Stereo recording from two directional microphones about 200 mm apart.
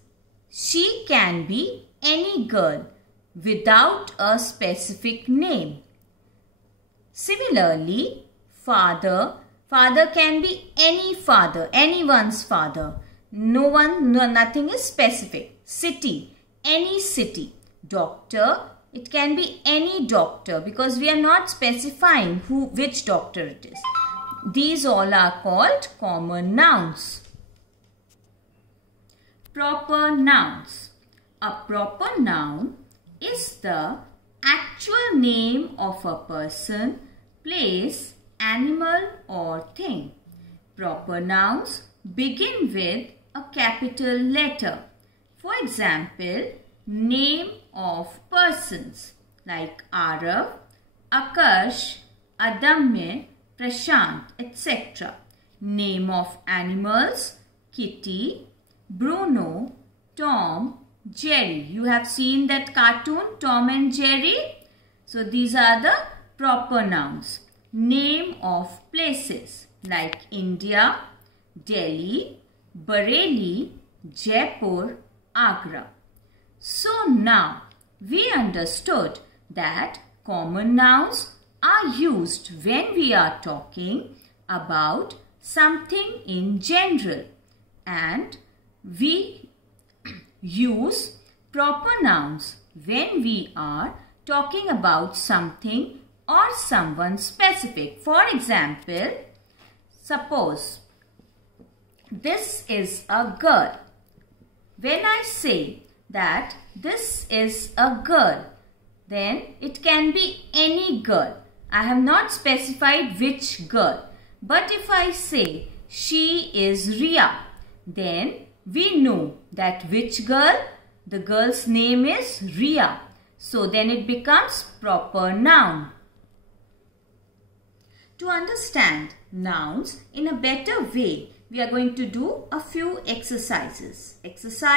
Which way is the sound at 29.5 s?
60° right (ahead or behind).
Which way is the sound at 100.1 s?
65° right (ahead or behind).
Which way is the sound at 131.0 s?
55° right (ahead or behind).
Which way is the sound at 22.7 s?
55° right (ahead or behind).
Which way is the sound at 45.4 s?
60° right (ahead or behind).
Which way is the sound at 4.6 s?
55° right (ahead or behind).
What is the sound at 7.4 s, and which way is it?
A woman's voice, 55° right (ahead or behind).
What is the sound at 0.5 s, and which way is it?
A woman's voice, 55° right (ahead or behind).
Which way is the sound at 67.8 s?
60° right (ahead or behind).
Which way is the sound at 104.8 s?
60° right (ahead or behind).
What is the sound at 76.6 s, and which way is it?
A woman's voice, 60° right (ahead or behind).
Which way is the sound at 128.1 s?
55° right (ahead or behind).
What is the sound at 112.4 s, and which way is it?
Speech, 60° right (ahead or behind).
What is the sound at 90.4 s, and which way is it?
A woman's voice, 60° right (ahead or behind).